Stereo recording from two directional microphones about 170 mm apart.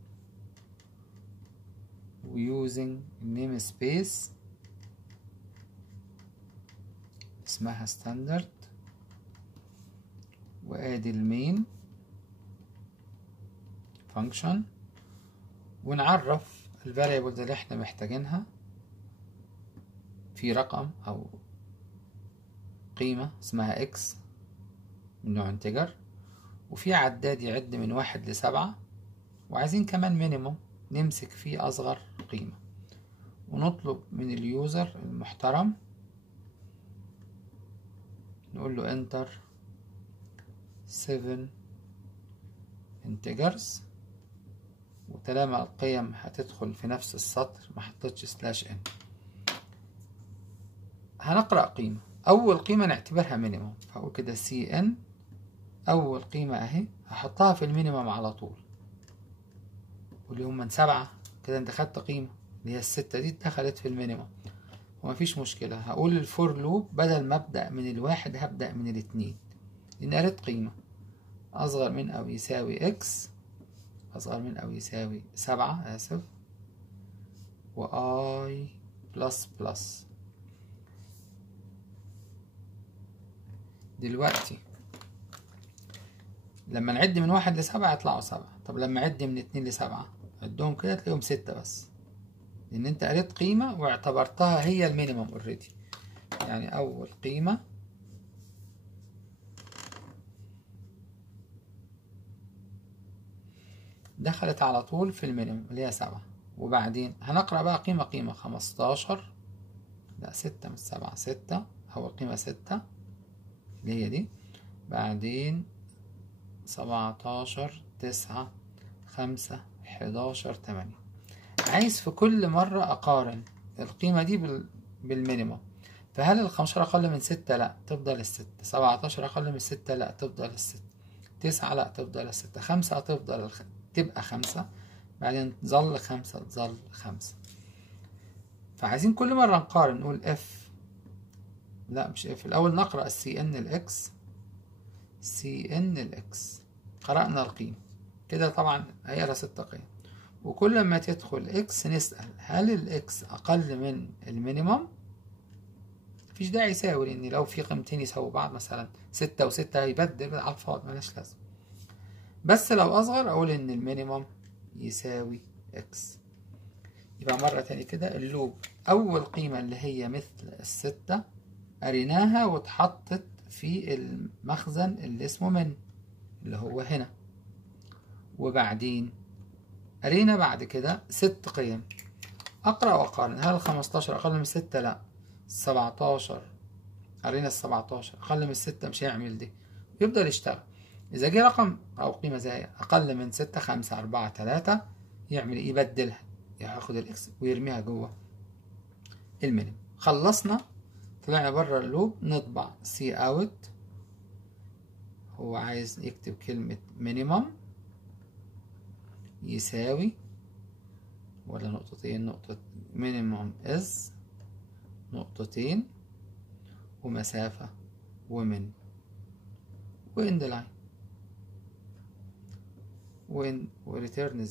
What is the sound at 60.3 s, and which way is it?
Speech, 50° right (ahead or behind).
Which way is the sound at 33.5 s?
50° right (ahead or behind).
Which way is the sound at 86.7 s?
45° right (ahead or behind).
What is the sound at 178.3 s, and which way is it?
Speech, 50° right (ahead or behind).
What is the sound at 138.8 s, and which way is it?
Speech, 50° right (ahead or behind).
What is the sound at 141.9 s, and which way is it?
Speech, 45° right (ahead or behind).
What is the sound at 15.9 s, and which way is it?
Speech, 50° right (ahead or behind).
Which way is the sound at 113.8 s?
45° right (ahead or behind).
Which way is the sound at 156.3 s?
45° right (ahead or behind).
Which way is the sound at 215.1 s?
40° right (ahead or behind).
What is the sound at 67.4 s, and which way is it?
Speech, 45° right (ahead or behind).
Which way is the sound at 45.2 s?
45° right (ahead or behind).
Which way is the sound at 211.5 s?
45° right (ahead or behind).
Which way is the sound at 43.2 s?
45° right (ahead or behind).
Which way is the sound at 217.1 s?
45° right (ahead or behind).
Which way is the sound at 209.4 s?
45° right (ahead or behind).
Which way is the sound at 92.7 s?
45° right (ahead or behind).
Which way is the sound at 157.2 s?
50° right (ahead or behind).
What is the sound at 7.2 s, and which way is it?
Speech, 50° right (ahead or behind).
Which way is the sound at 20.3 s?
50° right (ahead or behind).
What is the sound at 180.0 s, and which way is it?
Speech, 50° right (ahead or behind).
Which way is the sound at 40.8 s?
45° right (ahead or behind).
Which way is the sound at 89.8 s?
45° right (ahead or behind).